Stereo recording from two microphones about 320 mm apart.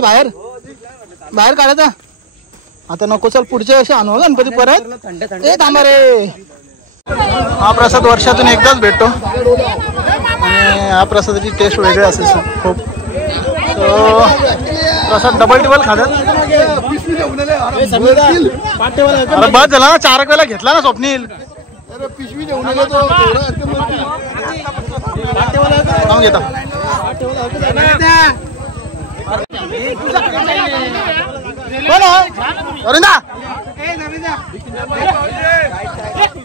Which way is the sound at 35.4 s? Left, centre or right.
Right.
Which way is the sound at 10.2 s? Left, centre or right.
Right.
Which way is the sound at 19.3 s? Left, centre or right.
Centre.